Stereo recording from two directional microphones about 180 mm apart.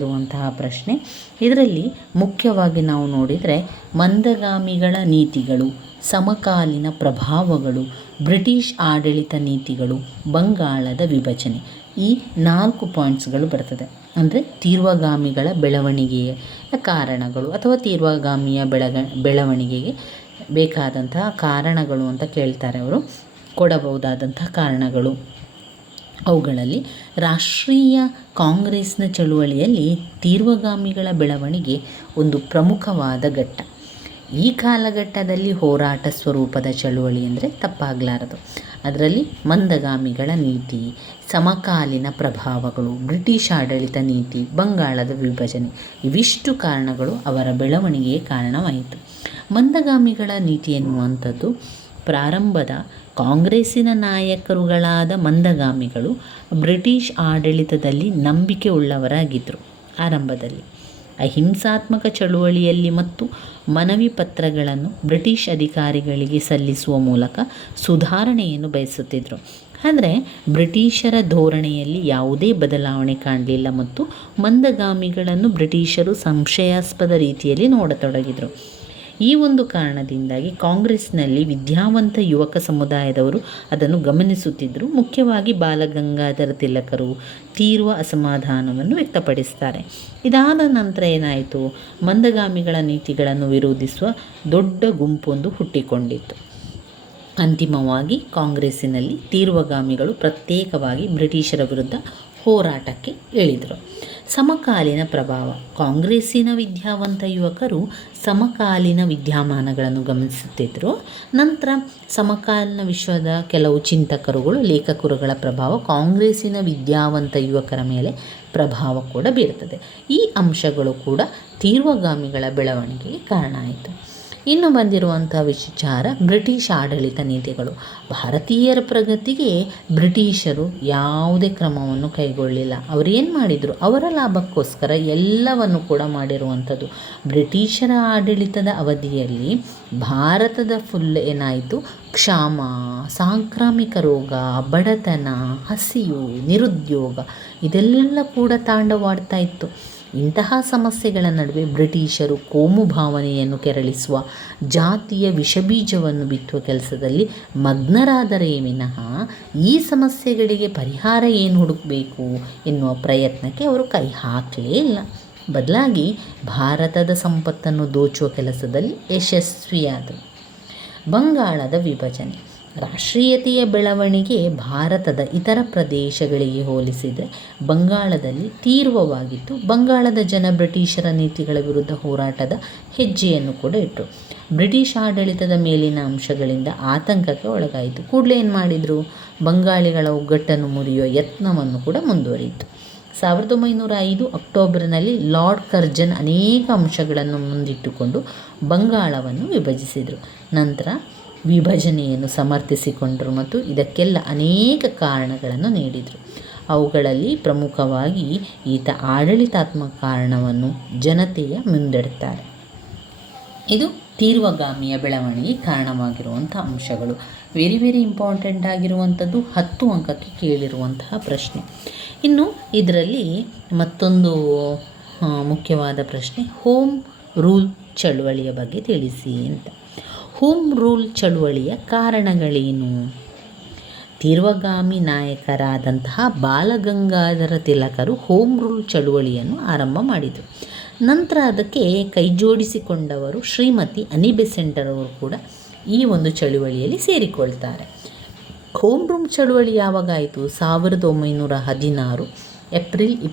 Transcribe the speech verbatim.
ಇರುವಂತಹ ಪ್ರಶ್ನೆ. ಇದರಲ್ಲಿ ಮುಖ್ಯವಾಗಿ ನಾವು ನೋಡಿದರೆ ಮಂದಗಾಮಿಗಳ ನೀತಿಗಳು, ಸಮಕಾಲೀನ ಪ್ರಭಾವಗಳು, ಬ್ರಿಟಿಷ್ ಆಡಳಿತ ನೀತಿಗಳು, ಬಂಗಾಳದ ವಿಭಜನೆ, ಈ ನಾಲ್ಕು ಪಾಯಿಂಟ್ಸ್ಗಳು ಬರ್ತದೆ. ಅಂದರೆ ತೀವ್ರಗಾಮಿಗಳ ಬೆಳವಣಿಗೆಯ ಕಾರಣಗಳು ಅಥವಾ ತೀವ್ರಗಾಮಿಯ ಬೆಳಗ ಬೆಳವಣಿಗೆಗೆ ಬೇಕಾದಂತಹ ಕಾರಣಗಳು ಅಂತ ಕೇಳ್ತಾರೆ ಅವರು. ಕೊಡಬಹುದಾದಂತಹ ಕಾರಣಗಳು ಅವುಗಳಲ್ಲಿ ರಾಷ್ಟ್ರೀಯ ಕಾಂಗ್ರೆಸ್ನ ಚಳುವಳಿಯಲ್ಲಿ ತೀವ್ರಗಾಮಿಗಳ ಬೆಳವಣಿಗೆ ಒಂದು ಪ್ರಮುಖವಾದ ಘಟ್ಟ. ಈ ಕಾಲಘಟ್ಟದಲ್ಲಿ ಹೋರಾಟ ಸ್ವರೂಪದ ಚಳುವಳಿ ಅಂದರೆ ತಪ್ಪಾಗಲಾರದು. ಅದರಲ್ಲಿ ಮಂದಗಾಮಿಗಳ ನೀತಿ, ಸಮಕಾಲೀನ ಪ್ರಭಾವಗಳು, ಬ್ರಿಟಿಷ್ ಆಡಳಿತ ನೀತಿ, ಬಂಗಾಳದ ವಿಭಜನೆ, ಇವಿಷ್ಟು ಕಾರಣಗಳು ಅವರ ಬೆಳವಣಿಗೆಗೆ ಕಾರಣವಾಯಿತು. ಮಂದಗಾಮಿಗಳ ನೀತಿ ಎನ್ನುವಂಥದ್ದು ಪ್ರಾರಂಭದ ಕಾಂಗ್ರೆಸ್ಸಿನ ನಾಯಕರುಗಳಾದ ಮಂದಗಾಮಿಗಳು ಬ್ರಿಟಿಷ್ ಆಡಳಿತದಲ್ಲಿ ನಂಬಿಕೆ ಉಳ್ಳವರಾಗಿದ್ದರು. ಆರಂಭದಲ್ಲಿ ಅಹಿಂಸಾತ್ಮಕ ಚಳುವಳಿಯಲ್ಲಿ ಮತ್ತು ಮನವಿ ಪತ್ರಗಳನ್ನು ಬ್ರಿಟಿಷ್ ಅಧಿಕಾರಿಗಳಿಗೆ ಸಲ್ಲಿಸುವ ಮೂಲಕ ಸುಧಾರಣೆಯನ್ನು ಬಯಸುತ್ತಿದ್ದರು. ಆದರೆ ಬ್ರಿಟಿಷರ ಧೋರಣೆಯಲ್ಲಿ ಯಾವುದೇ ಬದಲಾವಣೆ ಕಾಣಲಿಲ್ಲ ಮತ್ತು ಮಂದಗಾಮಿಗಳನ್ನು ಬ್ರಿಟಿಷರು ಸಂಶಯಾಸ್ಪದ ರೀತಿಯಲ್ಲಿ ನೋಡತೊಡಗಿದರು. ಈ ಒಂದು ಕಾರಣದಿಂದಾಗಿ ಕಾಂಗ್ರೆಸ್ನಲ್ಲಿ ವಿದ್ಯಾವಂತ ಯುವಕ ಸಮುದಾಯದವರು ಅದನ್ನು ಗಮನಿಸುತ್ತಿದ್ದರು. ಮುಖ್ಯವಾಗಿ ಬಾಲಗಂಗಾಧರ ತಿಲಕರು ತೀವ್ರ ಅಸಮಾಧಾನವನ್ನು ವ್ಯಕ್ತಪಡಿಸ್ತಾರೆ. ಇದಾದ ನಂತರ ಏನಾಯಿತು, ಮಂದಗಾಮಿಗಳ ನೀತಿಗಳನ್ನು ವಿರೋಧಿಸುವ ದೊಡ್ಡ ಗುಂಪೊಂದು ಹುಟ್ಟಿಕೊಂಡಿತ್ತು. ಅಂತಿಮವಾಗಿ ಕಾಂಗ್ರೆಸ್ಸಿನಲ್ಲಿ ತೀವ್ರಗಾಮಿಗಳು ಪ್ರತ್ಯೇಕವಾಗಿ ಬ್ರಿಟಿಷರ ವಿರುದ್ಧ ಹೋರಾಟಕ್ಕೆ ಇಳಿದರು. ಸಮಕಾಲೀನ ಪ್ರಭಾವ. ಕಾಂಗ್ರೆಸ್ಸಿನ ವಿದ್ಯಾವಂತ ಯುವಕರು ಸಮಕಾಲೀನ ವಿದ್ಯಮಾನಗಳನ್ನು ಗಮನಿಸುತ್ತಿದ್ದರು. ನಂತರ ಸಮಕಾಲೀನ ವಿಶ್ವದ ಕೆಲವು ಚಿಂತಕರುಗಳು, ಲೇಖಕರುಗಳ ಪ್ರಭಾವ ಕಾಂಗ್ರೆಸ್ಸಿನ ವಿದ್ಯಾವಂತ ಯುವಕರ ಮೇಲೆ ಪ್ರಭಾವ ಕೂಡ ಬೀರುತ್ತದೆ. ಈ ಅಂಶಗಳು ಕೂಡ ತೀವ್ರಗಾಮಿಗಳ ಬೆಳವಣಿಗೆಗೆ ಕಾರಣ ಆಯಿತು. ಇನ್ನು ಬಂದಿರುವಂಥ ವಿಚಾರ ಬ್ರಿಟಿಷ್ ಆಡಳಿತ ನೀತಿಗಳು. ಭಾರತೀಯರ ಪ್ರಗತಿಗೆ ಬ್ರಿಟಿಷರು ಯಾವುದೇ ಕ್ರಮವನ್ನು ಕೈಗೊಳ್ಳಲಿಲ್ಲ. ಅವರೇನು ಮಾಡಿದರು, ಅವರ ಲಾಭಕ್ಕೋಸ್ಕರ ಎಲ್ಲವನ್ನು ಕೂಡ ಮಾಡಿರುವಂಥದ್ದು. ಬ್ರಿಟಿಷರ ಆಡಳಿತದ ಅವಧಿಯಲ್ಲಿ ಭಾರತದ ಫುಲ್ ಏನಾಯಿತು, ಕ್ಷಾಮ, ಸಾಂಕ್ರಾಮಿಕ ರೋಗ, ಬಡತನ, ಹಸಿವು, ನಿರುದ್ಯೋಗ ಇದೆಲ್ಲ ಕೂಡ ತಾಂಡವಾಡ್ತಾ ಇತ್ತು. ಇಂತಹ ಸಮಸ್ಯೆಗಳ ನಡುವೆ ಬ್ರಿಟಿಷರು ಕೋಮು ಭಾವನೆಯನ್ನು ಕೆರಳಿಸುವ, ಜಾತಿಯ ವಿಷಬೀಜವನ್ನು ಬಿತ್ತುವ ಕೆಲಸದಲ್ಲಿ ಮಗ್ನರಾದರೆ ವಿನಃ ಈ ಸಮಸ್ಯೆಗಳಿಗೆ ಪರಿಹಾರ ಏನು ಹುಡುಕಬೇಕು ಎನ್ನುವ ಪ್ರಯತ್ನಕ್ಕೆ ಅವರು ಕೈ ಹಾಕಲೇ ಇಲ್ಲ. ಬದಲಾಗಿ ಭಾರತದ ಸಂಪತ್ತನ್ನು ದೋಚುವ ಕೆಲಸದಲ್ಲಿ ಯಶಸ್ವಿಯಾದರು. ಬಂಗಾಳದ ವಿಭಜನೆ. ರಾಷ್ಟ್ರೀಯತೆಯ ಬೆಳವಣಿಗೆ ಭಾರತದ ಇತರ ಪ್ರದೇಶಗಳಿಗೆ ಹೋಲಿಸಿದರೆ ಬಂಗಾಳದಲ್ಲಿ ತೀವ್ರವಾಗಿತ್ತು. ಬಂಗಾಳದ ಜನ ಬ್ರಿಟಿಷರ ನೀತಿಗಳ ವಿರುದ್ಧ ಹೋರಾಟದ ಹೆಜ್ಜೆಯನ್ನು ಕೂಡ ಇಟ್ಟರು. ಬ್ರಿಟಿಷ್ ಆಡಳಿತದ ಮೇಲಿನ ಅಂಶಗಳಿಂದ ಆತಂಕಕ್ಕೆ ಒಳಗಾಯಿತು. ಕೂಡಲೇ ಏನು ಮಾಡಿದರು, ಬಂಗಾಳಿಗಳ ಒಗ್ಗಟ್ಟನ್ನು ಮುರಿಯುವ ಯತ್ನವನ್ನು ಕೂಡ ಮುಂದುವರಿಯಿತು. ಸಾವಿರದ ಒಂಬೈನೂರ ಐದು ಅಕ್ಟೋಬರ್ನಲ್ಲಿ ಲಾರ್ಡ್ ಕರ್ಜನ್ ಅನೇಕ ಅಂಶಗಳನ್ನು ಮುಂದಿಟ್ಟುಕೊಂಡು ಬಂಗಾಳವನ್ನು ವಿಭಜಿಸಿದರು. ನಂತರ ವಿಭಜನೆಯನ್ನು ಸಮರ್ಥಿಸಿಕೊಂಡರು ಮತ್ತು ಇದಕ್ಕೆಲ್ಲ ಅನೇಕ ಕಾರಣಗಳನ್ನು ನೀಡಿದರು. ಅವುಗಳಲ್ಲಿ ಪ್ರಮುಖವಾಗಿ ಈತ ಆಡಳಿತಾತ್ಮಕ ಕಾರಣವನ್ನು ಜನತೆಯ ಮುಂದಿಡುತ್ತಾರೆ. ಇದು ತೀವ್ರಗಾಮಿಯ ಬೆಳವಣಿಗೆ ಕಾರಣವಾಗಿರುವಂಥ ಅಂಶಗಳು. ವೆರಿ ವೆರಿ ಇಂಪಾರ್ಟೆಂಟ್ ಆಗಿರುವಂಥದ್ದು, ಹತ್ತು ಅಂಕಕ್ಕೆ ಕೇಳಿರುವಂತಹ ಪ್ರಶ್ನೆ. ಇನ್ನು ಇದರಲ್ಲಿ ಮತ್ತೊಂದು ಮುಖ್ಯವಾದ ಪ್ರಶ್ನೆ, ಹೋಮ್ ರೂಲ್ ಚಳುವಳಿಯ ಬಗ್ಗೆ ತಿಳಿಸಿ ಅಂತ. ಹೋಮ್ ರೂಲ್ ಚಳುವಳಿಯ ಕಾರಣಗಳೇನು? ತೀವ್ರಗಾಮಿ ನಾಯಕರಾದಂತಹ ಬಾಲಗಂಗಾಧರ ತಿಲಕರು ಹೋಮ್ ರೂಲ್ ಚಳುವಳಿಯನ್ನು ಆರಂಭ ಮಾಡಿದರು. ನಂತರ ಅದಕ್ಕೆ ಕೈಜೋಡಿಸಿಕೊಂಡವರು ಶ್ರೀಮತಿ ಅನಿ ಬೆಸೆಂಟ್ ಅವರು ಕೂಡ ಈ ಒಂದು ಚಳುವಳಿಯಲ್ಲಿ ಸೇರಿಕೊಳ್ತಾರೆ. ಹೋಮ್ ರೂಲ್ ಚಳುವಳಿ ಯಾವಾಗ ಆಯಿತು? ಸಾವಿರದ ಒಂಬೈನೂರ ಹದಿನಾರು ಏಪ್ರಿಲ್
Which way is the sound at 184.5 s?
25° right (ahead or behind).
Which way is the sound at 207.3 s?
25° right (ahead or behind).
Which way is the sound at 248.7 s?
25° right (ahead or behind).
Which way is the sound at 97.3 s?
30° right (ahead or behind).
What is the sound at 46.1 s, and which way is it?
Speech, 15° right (ahead or behind).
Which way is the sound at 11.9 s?
20° right (ahead or behind).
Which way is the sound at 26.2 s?
30° right (ahead or behind).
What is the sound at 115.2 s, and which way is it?
A woman's voice, 25° right (ahead or behind).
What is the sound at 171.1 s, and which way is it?
A woman's voice, 20° right (ahead or behind).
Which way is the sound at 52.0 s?
35° right (ahead or behind).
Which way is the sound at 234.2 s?
35° right (ahead or behind).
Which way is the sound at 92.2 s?
35° right (ahead or behind).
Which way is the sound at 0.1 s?
15° right (ahead or behind).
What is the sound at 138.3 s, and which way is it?
Speech, 25° right (ahead or behind).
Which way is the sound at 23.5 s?
30° right (ahead or behind).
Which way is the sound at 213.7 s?
30° right (ahead or behind).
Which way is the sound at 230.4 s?
30° right (ahead or behind).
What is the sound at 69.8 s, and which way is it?
Speech, 35° right (ahead or behind).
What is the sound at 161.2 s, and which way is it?
A woman's voice, 25° right (ahead or behind).